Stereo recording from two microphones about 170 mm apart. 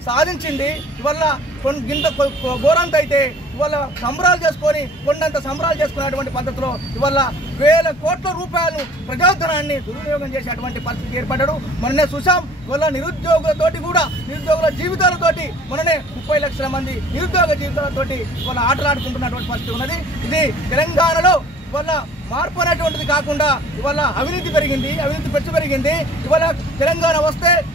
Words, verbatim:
సాధించింది. ఇవాళ గింత ఘోరంత అయితే ఇవాళ సంబరాలు చేసుకొని కొండంత సంబరాలు చేసుకునేటువంటి పద్ధతిలో ఇవాళ వేల కోట్ల రూపాయలు ప్రజాధనాన్ని దుర్వినియోగం చేసేటువంటి పరిస్థితి ఏర్పడ్డాడు. మొన్ననే చూసాం. ఇవాళ నిరుద్యోగులతోటి కూడా నిరుద్యోగుల జీవితాలతోటి మొన్ననే ముప్పై లక్షల మంది నిరుద్యోగ జీవితాలతోటి ఇవాళ ఆటలాడుకుంటున్నటువంటి పరిస్థితి ఉన్నది. ఇది తెలంగాణలో ఇవాళ మార్పు అనేటువంటిది కాకుండా ఇవాళ అవినీతి పెరిగింది, అవినీతి పెచ్చు పెరిగింది. ఇవాళ తెలంగాణ వస్తే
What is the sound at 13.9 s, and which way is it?
Speech, 30° left (ahead or behind).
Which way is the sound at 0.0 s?
30° left (ahead or behind).